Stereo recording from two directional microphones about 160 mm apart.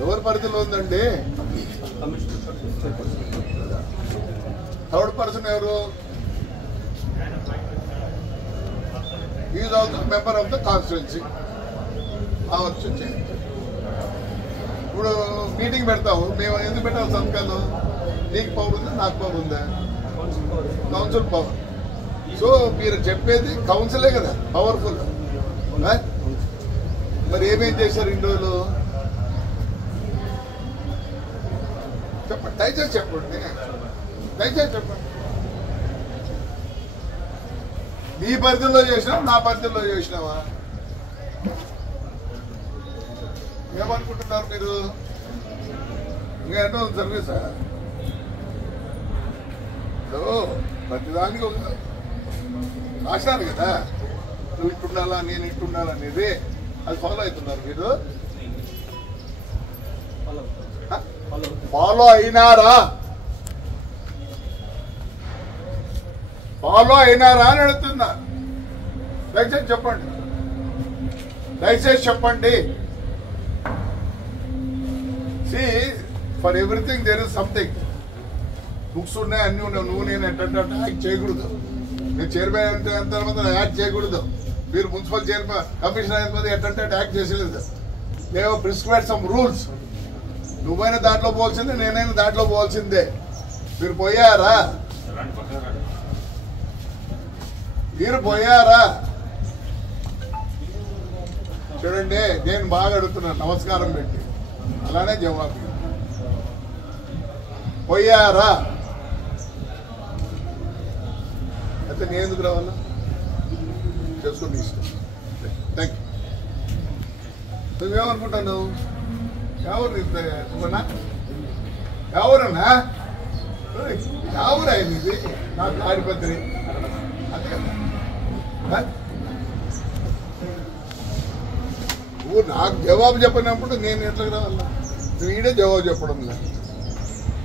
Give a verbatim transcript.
ఎవరి పరిధిలో ఉందండి? థర్డ్ పర్సన్ ఎవరు? Is also member of the constituency. అవచ్చు చేయండి. ఇప్పుడు మీటింగ్ పెడతావు, మేము ఎందుకు పెట్టాలి సంతకాలు? నీకు పవర్ ఉందా, నాకు పవర్ ఉందా? Council power. సో మీరు చెప్పేది కౌన్సిలే కదా పవర్ఫుల్. మరి ఏమేం చేశారు ఇన్ని రోజులు? చెప్పండి, దయచేసి చెప్పండి, దయచేసి చెప్పండి. నీ పరిధిలో చేసినావా, నా పరిధిలో చేసినావా? ఏమనుకుంటున్నారు మీరు? ఇంకా ఎన్నో సర్వీసా? ప్రతిదానికి ఒక రాశారు కదా, నువ్వు ఇట్టుండాలా, నేను ఇట్టుండాలనేది. అది ఫాలో అవుతున్నారు మీరు? ఫాలో అయినారా? ఫాలో అయినారా అని అడుగుతున్నా. దయచేసి చెప్పండి, దయచేసి చెప్పండి. See, for everything there is something. Books ఉన్నాయి, అన్నీ ఉన్నాయి. నువ్వు నేను ఏంటంటే యాక్ట్ చేయకూడదు. నేను చైర్మన్ అంటే ఎంత మంది యాక్ట్ చేయకూడదు. మీరు మున్సిపల్ చైర్మన్ కమిషనర్ అయిన ఎట్టంటే యాక్ట్ చేసేలేదు. మేము ప్రిస్క్రైబ్ సమ్ రూల్స్. నువ్వైనా దాంట్లో పోవాల్సిందే, నేనైనా దాంట్లో పోవాల్సిందే. మీరు పోయారా? మీరు పోయారా? చూడండి, నేను బాగా అడుగుతున్నాను, నమస్కారం పెట్టి అలానే జవాబు. పోయారా? అయితే నేను ఎందుకు రావాలా? చేసుకుని ఇష్టం. Thank you. నువ్వేమనుకుంటాను? ఎవరు నువ్వన్నా? ఎవరన్నా? ఎవరు అయింది ఇది? నాకు ఆడిపత్రి అంతే కదా. నువ్వు నాకు జవాబు చెప్పినప్పుడు నేను ఎట్లా రావాలా? నువ్వు ఈడే జవాబు చెప్పడం లేదు.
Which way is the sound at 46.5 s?
15° right (ahead or behind).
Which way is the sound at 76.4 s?
20° right (ahead or behind).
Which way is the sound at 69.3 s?
15° right (ahead or behind).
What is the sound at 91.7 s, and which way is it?
A man's voice, 20° right (ahead or behind).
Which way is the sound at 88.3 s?
15° right (ahead or behind).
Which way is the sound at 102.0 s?
20° right (ahead or behind).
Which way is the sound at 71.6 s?
10° right (ahead or behind).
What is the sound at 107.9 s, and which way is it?
A man's voice, 15° right (ahead or behind).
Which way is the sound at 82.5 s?
20° right (ahead or behind).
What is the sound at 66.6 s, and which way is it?
A man's voice, 15° right (ahead or behind).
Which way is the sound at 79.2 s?
15° right (ahead or behind).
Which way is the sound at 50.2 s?
15° right (ahead or behind).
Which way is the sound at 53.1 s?
10° right (ahead or behind).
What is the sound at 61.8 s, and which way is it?
A man's voice, 15° right (ahead or behind).